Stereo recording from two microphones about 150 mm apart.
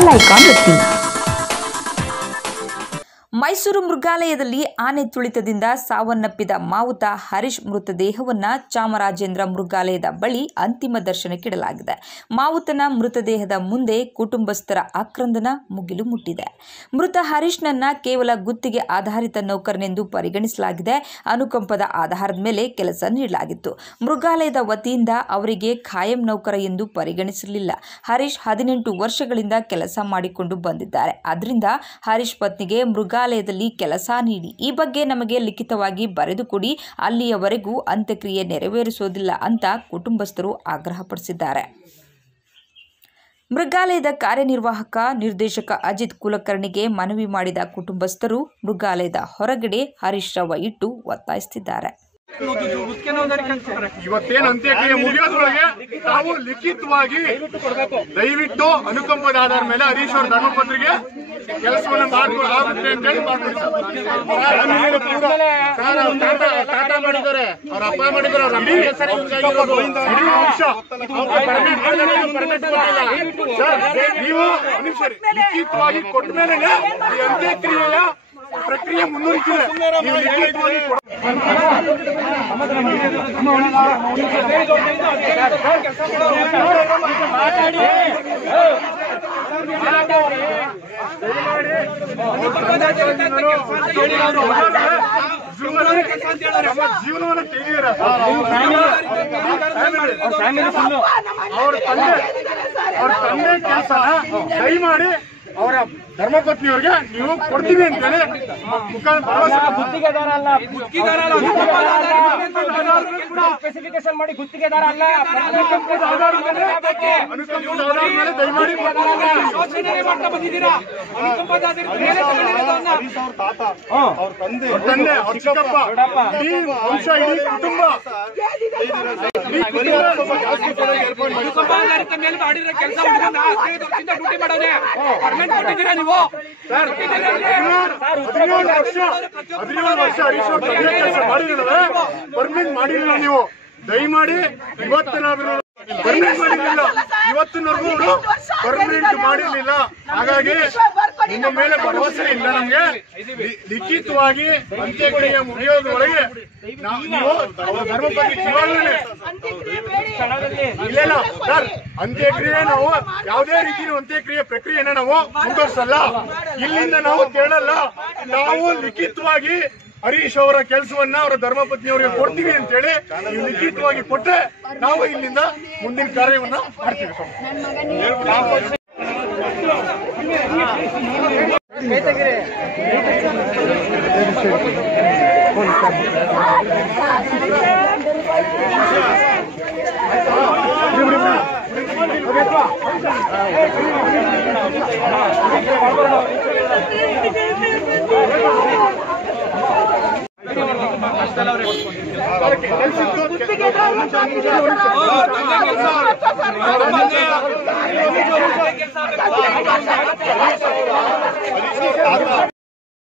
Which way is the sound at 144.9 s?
15° left (ahead or behind).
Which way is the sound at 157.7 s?
10° left (ahead or behind).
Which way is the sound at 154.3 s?
35° left (ahead or behind).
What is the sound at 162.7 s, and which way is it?
Speech, 30° left (ahead or behind).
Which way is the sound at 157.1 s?
40° left (ahead or behind).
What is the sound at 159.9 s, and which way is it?
Speech, 35° left (ahead or behind).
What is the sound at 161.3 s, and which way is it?
A man's voice, centre (ahead or behind).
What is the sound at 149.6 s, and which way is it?
A man's voice, 25° left (ahead or behind).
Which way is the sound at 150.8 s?
Centre (ahead or behind).